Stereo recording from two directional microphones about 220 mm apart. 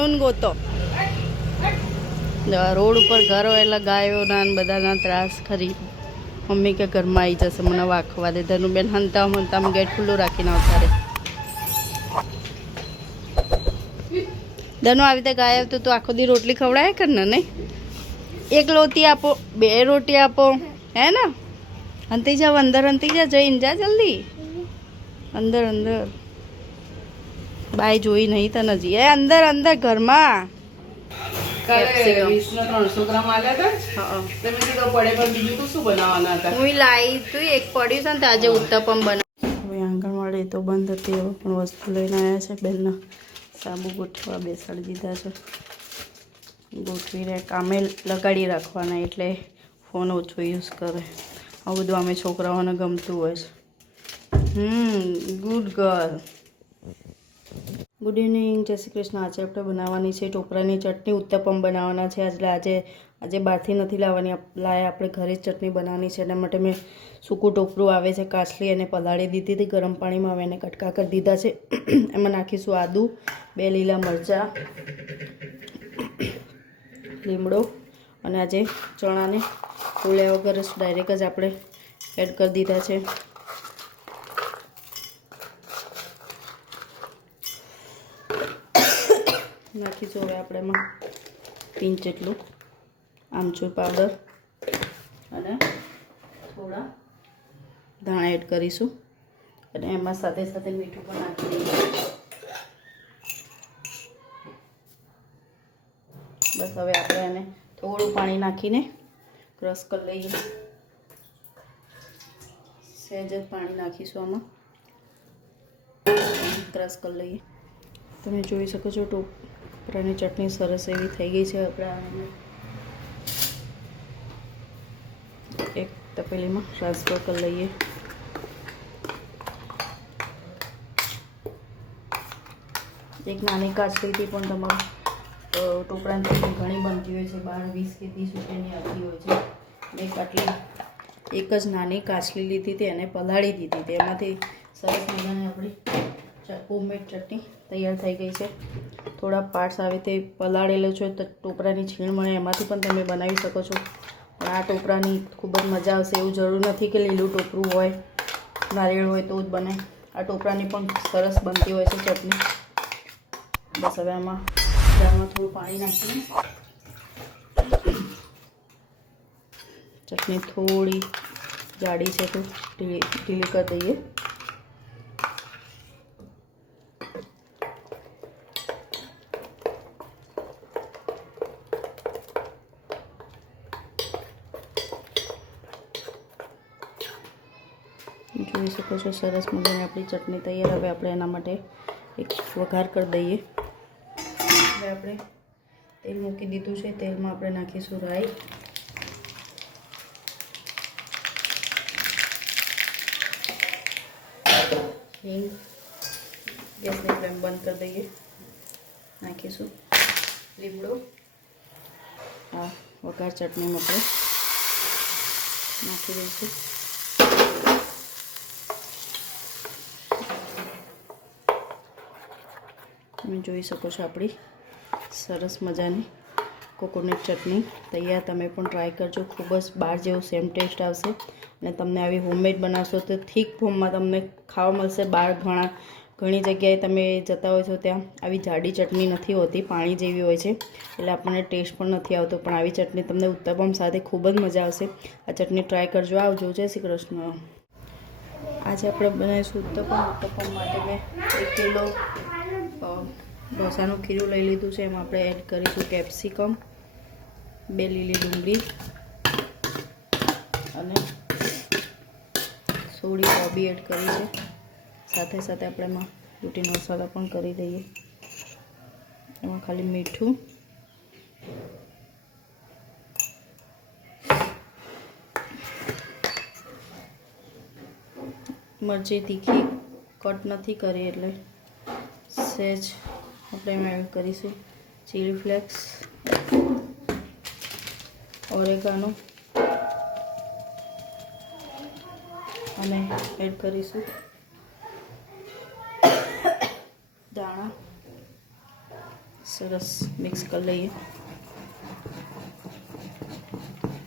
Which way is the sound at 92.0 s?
40° left (ahead or behind).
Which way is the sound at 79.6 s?
35° left (ahead or behind).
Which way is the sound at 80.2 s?
45° left (ahead or behind).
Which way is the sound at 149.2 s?
10° left (ahead or behind).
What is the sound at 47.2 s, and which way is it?
Speech, 10° left (ahead or behind).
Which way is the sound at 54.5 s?
5° left (ahead or behind).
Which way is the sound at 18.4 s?
5° right (ahead or behind).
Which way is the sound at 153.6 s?
20° left (ahead or behind).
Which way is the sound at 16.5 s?
5° right (ahead or behind).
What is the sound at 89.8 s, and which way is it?
Speech, 35° left (ahead or behind).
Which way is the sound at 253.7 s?
50° left (ahead or behind).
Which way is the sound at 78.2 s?
40° left (ahead or behind).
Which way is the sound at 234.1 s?
30° left (ahead or behind).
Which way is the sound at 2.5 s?
Centre (ahead or behind).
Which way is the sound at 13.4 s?
Centre (ahead or behind).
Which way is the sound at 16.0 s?
25° right (ahead or behind).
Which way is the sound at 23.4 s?
10° right (ahead or behind).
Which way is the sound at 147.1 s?
40° left (ahead or behind).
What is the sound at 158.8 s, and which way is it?
Speech, 10° left (ahead or behind).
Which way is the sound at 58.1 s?
40° left (ahead or behind).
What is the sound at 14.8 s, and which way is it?
Speech, 10° right (ahead or behind).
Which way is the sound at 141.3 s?
40° left (ahead or behind).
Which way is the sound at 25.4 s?
Centre (ahead or behind).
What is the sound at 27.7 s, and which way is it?
A woman's voice, 5° right (ahead or behind).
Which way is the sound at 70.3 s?
35° left (ahead or behind).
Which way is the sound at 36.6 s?
5° right (ahead or behind).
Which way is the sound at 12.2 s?
Centre (ahead or behind).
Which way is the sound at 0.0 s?
Centre (ahead or behind).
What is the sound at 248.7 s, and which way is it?
Speech, 50° left (ahead or behind).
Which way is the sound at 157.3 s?
5° right (ahead or behind).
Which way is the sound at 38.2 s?
25° right (ahead or behind).